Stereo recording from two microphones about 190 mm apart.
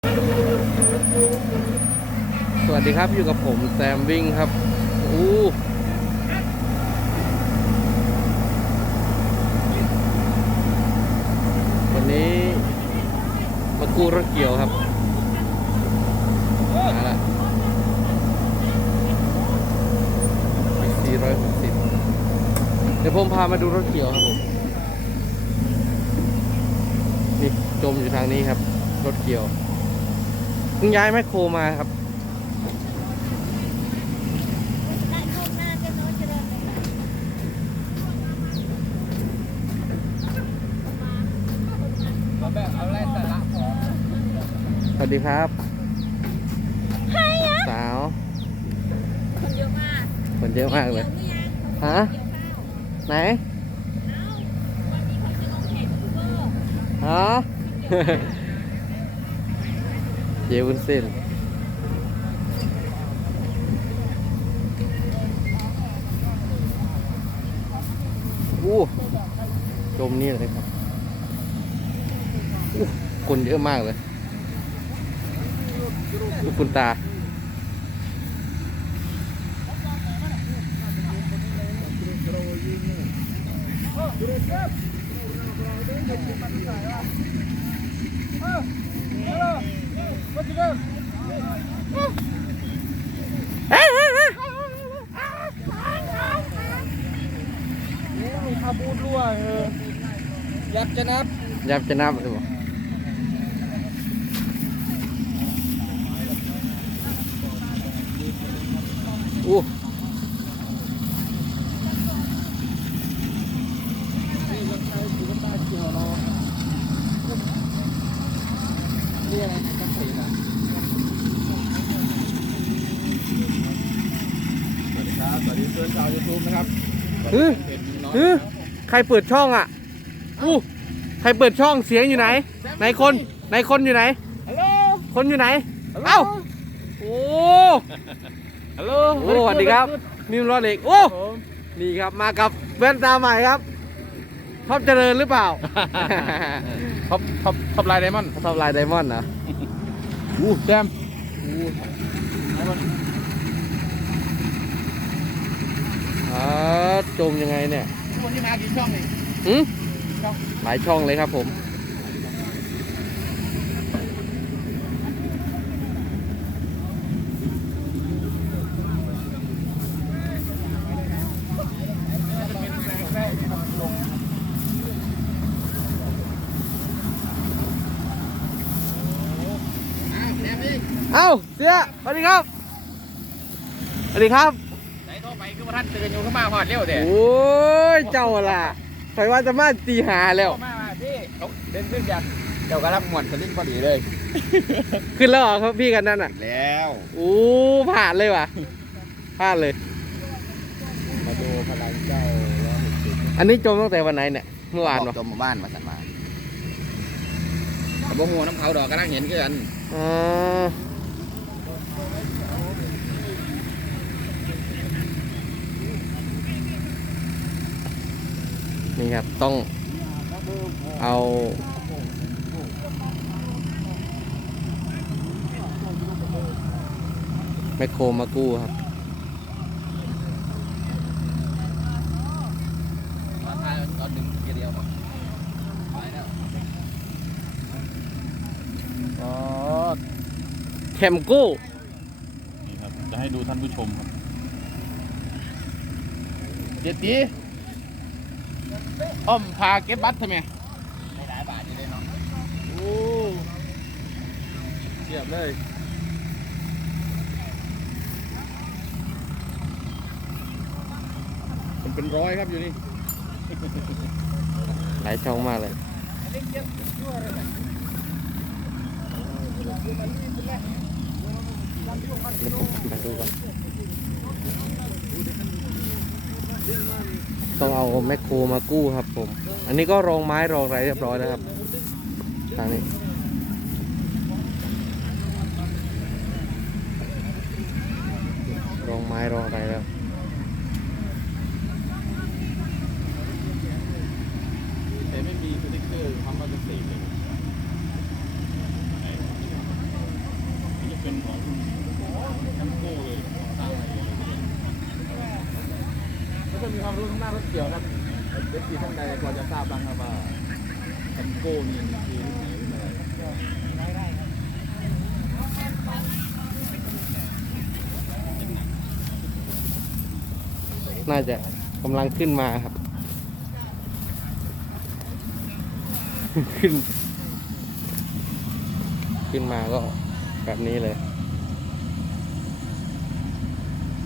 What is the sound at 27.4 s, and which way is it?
Speech, centre (ahead or behind).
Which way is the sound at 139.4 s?
5° left (ahead or behind).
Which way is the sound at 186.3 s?
5° right (ahead or behind).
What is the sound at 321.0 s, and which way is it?
Speech, 5° right (ahead or behind).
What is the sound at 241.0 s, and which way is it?
Speech, 5° right (ahead or behind).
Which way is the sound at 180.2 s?
55° left (ahead or behind).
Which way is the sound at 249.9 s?
20° left (ahead or behind).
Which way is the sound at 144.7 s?
5° right (ahead or behind).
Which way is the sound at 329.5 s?
Centre (ahead or behind).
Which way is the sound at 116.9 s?
25° right (ahead or behind).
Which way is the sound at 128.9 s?
10° right (ahead or behind).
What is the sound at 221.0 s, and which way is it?
Speech, 10° left (ahead or behind).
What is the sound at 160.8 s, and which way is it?
Speech, 5° right (ahead or behind).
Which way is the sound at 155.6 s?
55° right (ahead or behind).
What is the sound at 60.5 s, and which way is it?
Speech, 10° right (ahead or behind).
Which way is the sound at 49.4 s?
50° left (ahead or behind).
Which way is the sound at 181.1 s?
25° right (ahead or behind).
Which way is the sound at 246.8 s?
50° right (ahead or behind).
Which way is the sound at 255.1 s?
20° left (ahead or behind).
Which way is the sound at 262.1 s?
50° left (ahead or behind).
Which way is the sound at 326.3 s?
10° right (ahead or behind).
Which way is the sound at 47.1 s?
10° right (ahead or behind).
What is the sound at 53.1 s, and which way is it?
Speech, 15° left (ahead or behind).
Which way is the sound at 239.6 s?
15° right (ahead or behind).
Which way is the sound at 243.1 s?
45° right (ahead or behind).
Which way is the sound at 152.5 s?
60° right (ahead or behind).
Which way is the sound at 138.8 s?
10° right (ahead or behind).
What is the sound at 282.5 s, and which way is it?
Speech, 20° right (ahead or behind).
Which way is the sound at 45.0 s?
15° right (ahead or behind).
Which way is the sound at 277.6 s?
15° right (ahead or behind).